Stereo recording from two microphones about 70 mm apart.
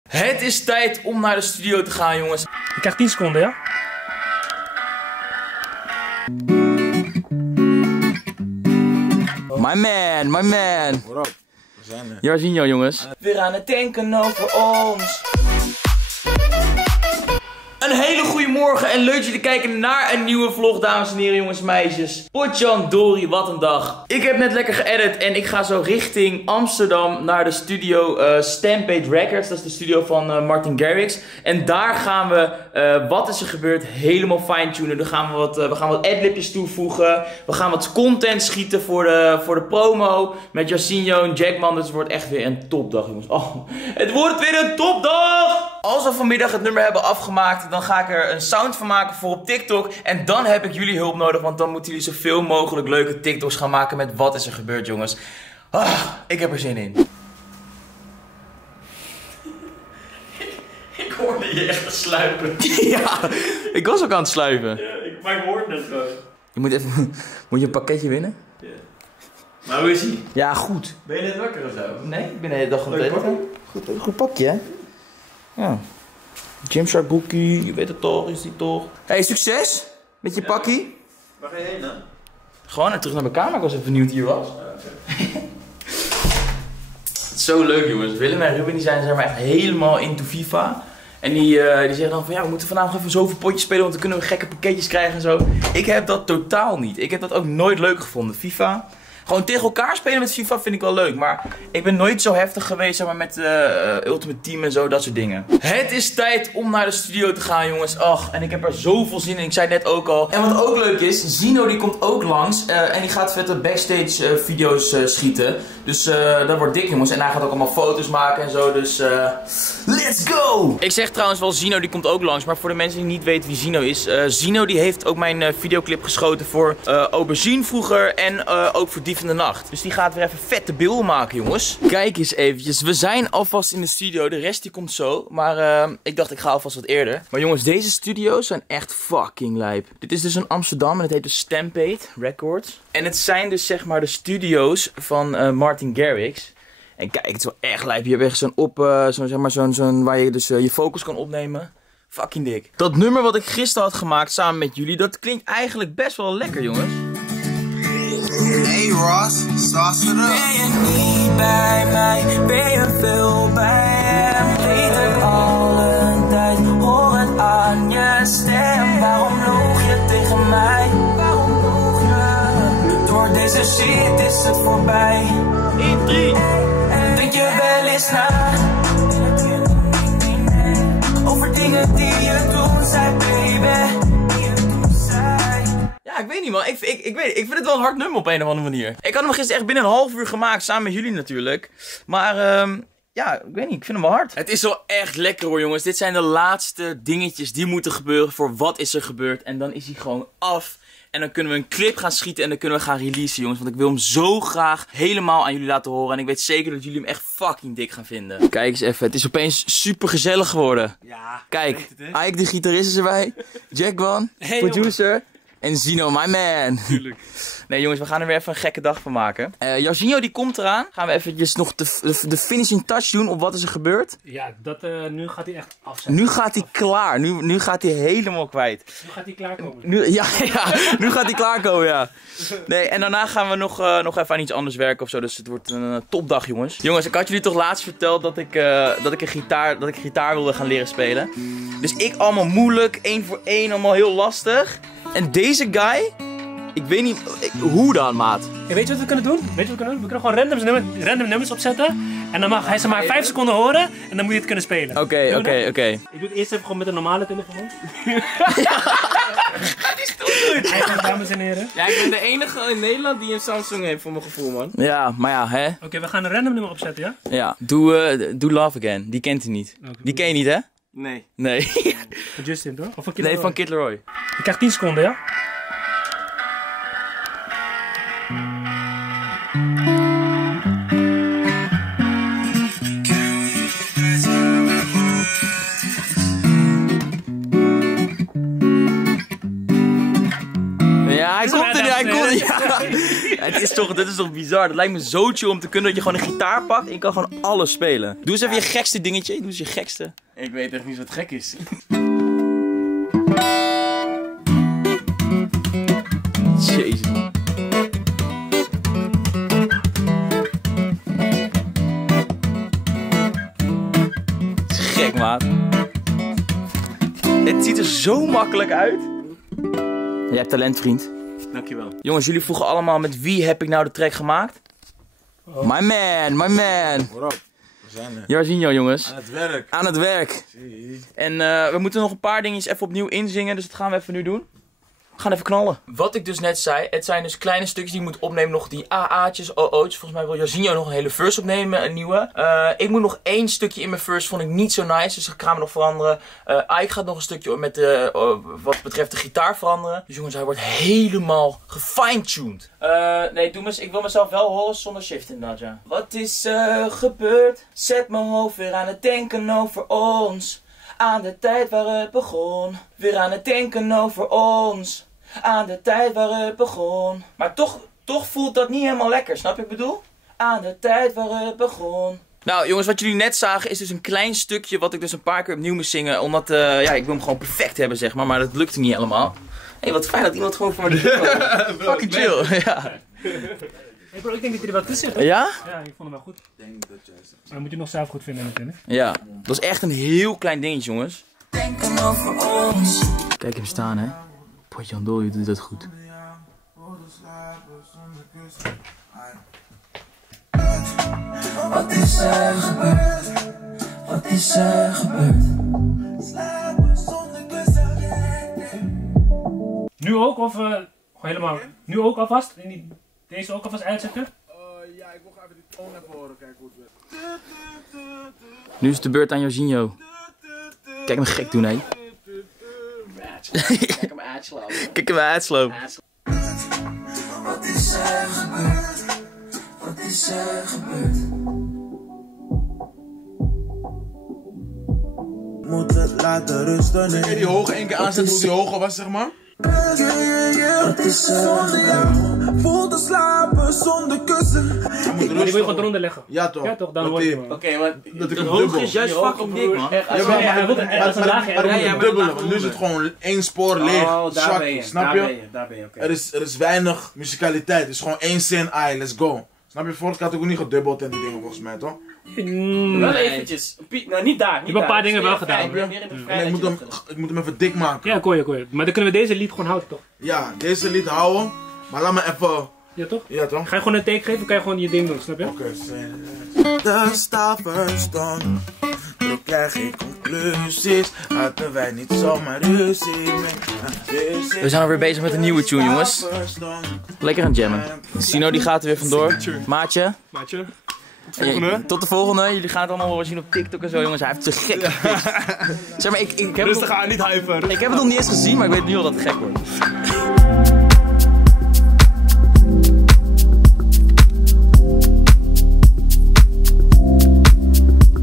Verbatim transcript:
Het is tijd om naar de studio te gaan, jongens. Ik krijg tien seconden, ja? My man, my man. What up? We zijn er. Jarzinho, jongens. Weer aan het denken over ons. Een hele goede morgen en leuk jullie kijken naar een nieuwe vlog, dames en heren, jongens en meisjes. Potjandori, wat een dag. Ik heb net lekker geëdit en ik ga zo richting Amsterdam naar de studio uh, Stampede Records. Dat is de studio van uh, Martin Garrix. En daar gaan we, uh, wat is er gebeurd, helemaal fine-tunen. Dan gaan we wat, uh, we gaan wat adlibjes toevoegen. We gaan wat content schieten voor de, voor de promo. Met Jarzinho en Jackman. Dus het wordt echt weer een topdag, jongens. Oh, het wordt weer een topdag! Als we vanmiddag het nummer hebben afgemaakt, dan ga ik er een sound van maken voor op TikTok. En dan heb ik jullie hulp nodig, want dan moeten jullie zoveel mogelijk leuke TikToks gaan maken met wat is er gebeurd, jongens. Ah, ik heb er zin in. Ik hoorde je echt sluipen. Ja, ik was ook aan het sluipen. Ja, ik, maar ik hoorde het gewoon. Je moet even, moet je een pakketje winnen? Ja. Maar hoe is hij? Ja, goed. Ben je net wakker of zo? Nee, ik ben de hele dag gewoon tegen. Goed, goed pakje, hè? Ja. Gymshark boekie, je weet het toch, is die toch? Hey, succes met je ja, pakkie. Waar ga je heen dan? Gewoon naar terug naar mijn kamer, ik was even benieuwd hier was. Ja, okay. Het is zo leuk, jongens. Willem en Ruben die zijn zeg maar echt helemaal into FIFA. En die, uh, die zeggen dan van ja, we moeten vanavond even zoveel potjes spelen, want dan kunnen we gekke pakketjes krijgen en zo. Ik heb dat totaal niet. Ik heb dat ook nooit leuk gevonden, FIFA. Gewoon tegen elkaar spelen met FIFA vind ik wel leuk, maar ik ben nooit zo heftig geweest zeg maar, met uh, Ultimate Team en zo, dat soort dingen. Het is tijd om naar de studio te gaan, jongens. Ach, en ik heb er zoveel zin in, ik zei het net ook al. En wat ook leuk is, Zino die komt ook langs uh, en die gaat vette backstage uh, video's uh, schieten. Dus uh, dat wordt dik, jongens. En hij gaat ook allemaal foto's maken en zo, dus uh, let's go! Ik zeg trouwens wel, Zino die komt ook langs, maar voor de mensen die niet weten wie Zino is. Uh, Zino die heeft ook mijn uh, videoclip geschoten voor uh, Aubergine vroeger en uh, ook voor Dief in de Nacht. Dus die gaat weer even vette beelden maken, jongens. Kijk eens eventjes, we zijn alvast in de studio, de rest die komt zo. Maar uh, ik dacht ik ga alvast wat eerder. Maar jongens, deze studio's zijn echt fucking lijp. Dit is dus in Amsterdam en het heet dus Stampede Records. En het zijn dus zeg maar de studio's van uh, Martin Garrix. En kijk, het is wel echt lijp. Je hebt echt zo'n op, uh, zo'n zeg maar zo'n zo'n waar je dus uh, je focus kan opnemen. Fucking dik. Dat nummer wat ik gisteren had gemaakt samen met jullie, dat klinkt eigenlijk best wel lekker, jongens. Hey Ross, sauce it up. Ben je niet bij mij, ben je veel bij hem. Weet ik alle tijd, hoor het aan je stem. Waarom loog je tegen mij? Waarom loog je? Door deze shit is het voorbij. één, drie. Denk je wel eens na over dingen die je toen zei, baby? Ja, ik weet niet man, ik, ik, ik, weet, ik vind het wel een hard nummer op een of andere manier. Ik had hem gisteren echt binnen een half uur gemaakt, samen met jullie natuurlijk. Maar um, ja, ik weet niet, ik vind hem wel hard. Het is wel echt lekker hoor jongens, dit zijn de laatste dingetjes die moeten gebeuren voor wat is er gebeurd. En dan is hij gewoon af. En dan kunnen we een clip gaan schieten en dan kunnen we gaan releasen, jongens. Want ik wil hem zo graag helemaal aan jullie laten horen. En ik weet zeker dat jullie hem echt fucking dik gaan vinden. Kijk eens even, het is opeens super gezellig geworden. Ja, kijk, Ike de gitarist is erbij. Jackman, hey, producer. Jongen. En Zino, my man. Tuurlijk. Nee jongens, we gaan er weer even een gekke dag van maken. Uh, Jarzinho die komt eraan. Gaan we eventjes nog de, de, de finishing touch doen op wat is er gebeurd. Ja, dat, uh, nu gaat hij echt afzetten. Nu gaat hij klaar. Nu, nu gaat hij helemaal kwijt. Nu gaat hij klaarkomen. Nu, ja, ja, nu gaat hij klaarkomen, ja. Nee, en daarna gaan we nog, uh, nog even aan iets anders werken of zo. Dus het wordt een uh, topdag, jongens. Jongens, ik had jullie toch laatst verteld dat ik, uh, dat ik een gitaar, dat ik gitaar wilde gaan leren spelen. Dus ik allemaal moeilijk, één voor één, allemaal heel lastig. En deze guy, ik weet niet, ik, hoe dan, maat? Hey, weet je wat we kunnen doen? Weet je wat we kunnen doen? We kunnen gewoon random nummers, random nummers opzetten. En dan mag hij ze maar vijf seconden horen en dan moet je het kunnen spelen. Oké, oké, oké. Ik doe het eerst even gewoon met een normale telefoon. Gaat die stoel doen? Eigenlijk, dames en heren. Ja, ik ben de enige in Nederland die een Samsung heeft voor mijn gevoel, man. Ja, maar ja, hè. Oké, okay, we gaan een random nummer opzetten, ja? Ja, doe, uh, doe Love Again. Die kent hij niet. Okay. Die ken je niet, hè? Nee. Nee. Van Justin, toch? Of van Kid Laroi? Nee, van Kid Laroi. Je krijgt tien seconden, ja? Ja, hij komt er niet, hij komt er, ja. Het is toch, dit is toch bizar. Dat lijkt me zo chill om te kunnen dat je gewoon een gitaar pakt en je kan gewoon alles spelen. Doe eens even je gekste dingetje, doe eens je gekste. Ik weet echt niet wat gek is. Jezus. Het is gek, maat. Het ziet er zo makkelijk uit. Jij hebt talent, vriend. Dankjewel. Jongens, jullie vroegen allemaal met wie heb ik nou de track gemaakt? Oh. My man, my man. Voorop. We zijn er. Jarzinho, jongens. Aan het werk. Aan het werk. Zie. En uh, we moeten nog een paar dingetjes even opnieuw inzingen, dus dat gaan we even nu doen. We gaan even knallen. Wat ik dus net zei, het zijn dus kleine stukjes die je moet opnemen. Nog die A A'tjes, O O'tjes. Volgens mij wil Jarzinho nog een hele verse opnemen, een nieuwe. Uh, ik moet nog één stukje in mijn verse, vond ik niet zo nice. Dus dat gaan we nog veranderen. Uh, Ike gaat nog een stukje met de, uh, wat betreft de gitaar veranderen. Dus jongens, hij wordt helemaal gefine-tuned. Uh, nee, doe maar, ik wil mezelf wel horen zonder shift inderdaad, ja. Wat is uh, gebeurd? Zet mijn hoofd weer aan het denken over ons. Aan de tijd waar het begon. Weer aan het denken over ons. Aan de tijd waar het begon. Maar toch, toch voelt dat niet helemaal lekker, snap je wat ik bedoel? Aan de tijd waar het begon. Nou jongens, wat jullie net zagen is dus een klein stukje wat ik dus een paar keer opnieuw moest zingen. Omdat, uh, ja, ik wil hem gewoon perfect hebben zeg maar, maar dat lukte niet helemaal. Hé, hey, wat fijn dat iemand gewoon voor me doet. Fucking chill, ja. Hey bro, ik denk dat je er wel tussen zit. Ja? Ja, ik vond hem wel goed. Denk dat juist. Maar dat moet je nog zelf goed vinden natuurlijk. Ja, dat is echt een heel klein dingetje jongens. Denken over ons. Kijk hem staan hè. Potje aan dol, je doet dat goed. Wat is er gebeurd? Wat is er gebeurd? Nu ook of uh, helemaal? Nu ook alvast? En die, deze ook alvast uitzetten? Uh, ja, ik wil even die toon even horen, kijken hoe het werkt. Nu is de beurt aan Jarzinho. Kijk hem gek doen, hé. Kijk hem uitslopen. Kijk hem uitslopen. Wat is er gebeurd? Wat is er gebeurd? Moet het laten rusten. Kun je die hoge één keer aanzetten hoe die hoger was, zeg maar? Wat is er gebeurd? Voel te slapen zonder kussen. Maar die wil je gewoon eronder leggen. Ja toch? Ja toch, dan hoor je hem. Oké, maar dat hoge is juist fucking dik man. Als een laagje. Dubbele, want nu is het gewoon één spoor leeg. Oh, daar ben je. Snap je? Daar ben je, oké. Er is, er is weinig musicaliteit. Het is gewoon één zin, ai, let's go. Snap je? Vorige had ik ook niet gedubbeld en die dingen volgens mij toch? Mm, wel eventjes. Nou, niet daar. Niet je hebt een paar dingen wel gedaan. Ja, ja, ik, moet hem, ik moet hem even dik maken. Ja, kon je, kon je. Maar dan kunnen we deze lied gewoon houden, toch? Ja, deze lied houden. Maar laat me even... Ja, toch? Ja, toch? Ga je gewoon een take geven, kan je gewoon je ding doen, snap je? Oké, okay, de stapelstond. Zo krijg ik conclusies. Hadden wij niet zomaar ruzie. We zijn alweer bezig met een nieuwe tune, jongens. Lekker aan jammen. Sino die gaat er weer vandoor. Maatje. Maatje. Tot de volgende. Tot de volgende. Jullie gaan het allemaal wel zien op TikTok en zo, jongens. Hij heeft te gek gefixt. Zeg maar, ik, ik heb Rustig aan, niet hyper. Ik heb het nog niet eens gezien, maar ik weet nu al dat het gek wordt.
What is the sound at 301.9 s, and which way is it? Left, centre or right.
Music, centre.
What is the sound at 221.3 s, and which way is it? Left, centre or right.
Speech, right.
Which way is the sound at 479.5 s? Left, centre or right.
Left.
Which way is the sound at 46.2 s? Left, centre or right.
Centre.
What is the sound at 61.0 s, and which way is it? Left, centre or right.
A man's voice, centre.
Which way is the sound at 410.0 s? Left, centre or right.
Centre.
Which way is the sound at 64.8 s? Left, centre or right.
Centre.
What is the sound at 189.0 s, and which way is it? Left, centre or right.
Speech, centre.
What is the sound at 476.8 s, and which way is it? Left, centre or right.
Music, left.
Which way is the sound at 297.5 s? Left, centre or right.
Left.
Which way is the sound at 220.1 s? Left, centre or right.
Centre.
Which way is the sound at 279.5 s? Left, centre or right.
Right.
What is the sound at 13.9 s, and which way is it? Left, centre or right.
Speech, right.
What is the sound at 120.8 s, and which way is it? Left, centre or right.
Speech, centre.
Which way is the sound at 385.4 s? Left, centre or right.
Centre.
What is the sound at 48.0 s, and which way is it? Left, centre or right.
Speech, centre.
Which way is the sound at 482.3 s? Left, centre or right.
Centre.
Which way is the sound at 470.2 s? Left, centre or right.
Centre.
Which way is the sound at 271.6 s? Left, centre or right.
Right.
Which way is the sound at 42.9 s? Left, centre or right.
Right.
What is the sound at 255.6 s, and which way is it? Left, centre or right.
Speech, centre.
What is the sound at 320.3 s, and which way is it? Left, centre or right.
Speech, left.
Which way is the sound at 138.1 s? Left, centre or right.
Centre.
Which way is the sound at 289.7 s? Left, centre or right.
Centre.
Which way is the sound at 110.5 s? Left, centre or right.
Left.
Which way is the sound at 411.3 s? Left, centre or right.
Centre.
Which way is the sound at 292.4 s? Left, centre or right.
Left.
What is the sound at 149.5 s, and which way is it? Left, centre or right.
Speech, left.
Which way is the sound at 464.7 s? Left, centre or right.
Centre.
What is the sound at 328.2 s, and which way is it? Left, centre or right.
Speech, right.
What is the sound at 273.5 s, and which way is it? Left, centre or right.
Speech, centre.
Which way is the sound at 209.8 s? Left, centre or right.
Centre.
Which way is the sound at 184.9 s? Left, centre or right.
Left.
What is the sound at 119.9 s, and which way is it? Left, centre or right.
Music, left.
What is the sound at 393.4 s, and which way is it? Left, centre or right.
Speech, centre.